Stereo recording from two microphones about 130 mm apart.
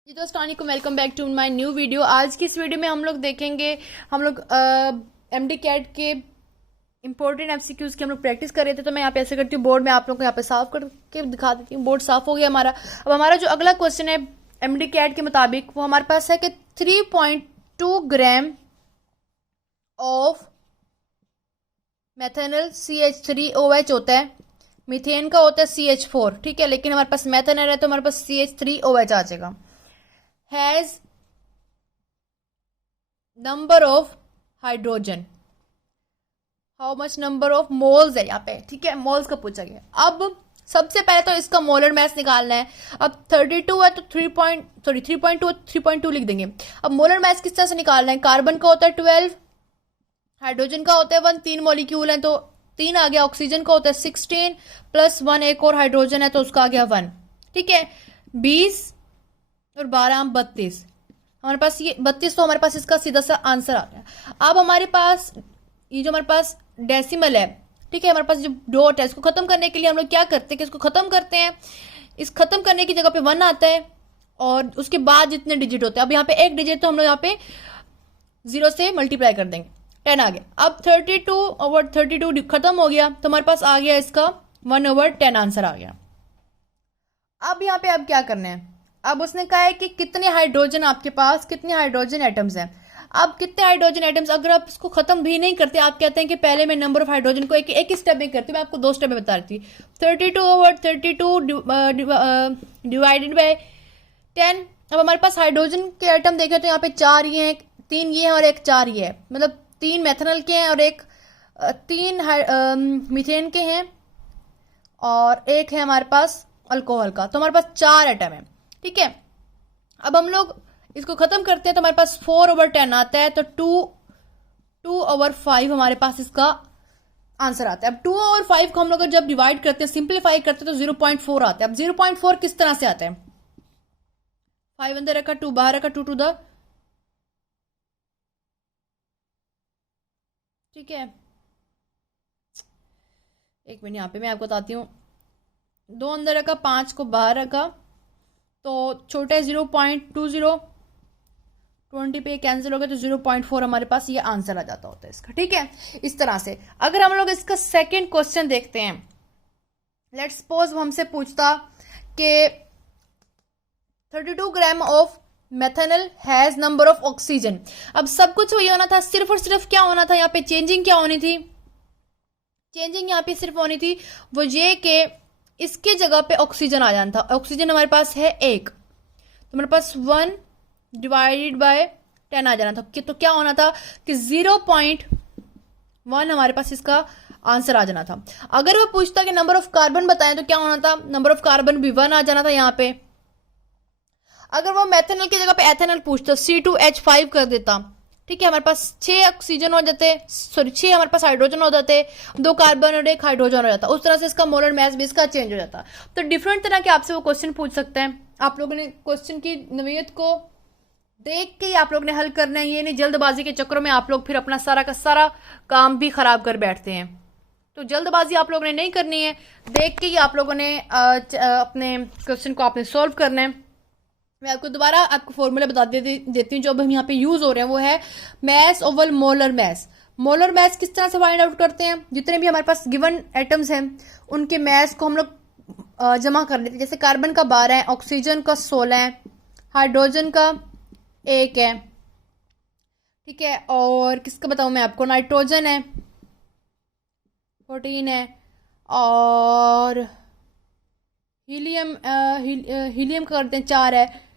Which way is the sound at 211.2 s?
40° right (ahead or behind).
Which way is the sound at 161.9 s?
20° right (ahead or behind).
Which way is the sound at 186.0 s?
60° right (ahead or behind).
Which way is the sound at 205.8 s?
Centre (ahead or behind).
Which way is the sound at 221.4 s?
25° right (ahead or behind).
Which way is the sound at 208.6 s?
40° right (ahead or behind).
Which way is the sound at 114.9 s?
30° right (ahead or behind).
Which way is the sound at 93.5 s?
45° right (ahead or behind).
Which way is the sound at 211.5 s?
20° right (ahead or behind).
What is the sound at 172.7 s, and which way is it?
A woman's voice, 40° right (ahead or behind).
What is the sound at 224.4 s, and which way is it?
A woman's voice, 35° right (ahead or behind).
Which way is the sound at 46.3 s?
40° right (ahead or behind).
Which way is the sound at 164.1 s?
20° right (ahead or behind).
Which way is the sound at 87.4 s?
25° right (ahead or behind).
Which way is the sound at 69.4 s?
45° right (ahead or behind).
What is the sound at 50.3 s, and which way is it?
A woman's voice, 40° right (ahead or behind).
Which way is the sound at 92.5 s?
25° right (ahead or behind).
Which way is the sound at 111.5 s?
30° right (ahead or behind).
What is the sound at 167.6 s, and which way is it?
A woman's voice, 50° right (ahead or behind).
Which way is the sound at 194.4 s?
25° right (ahead or behind).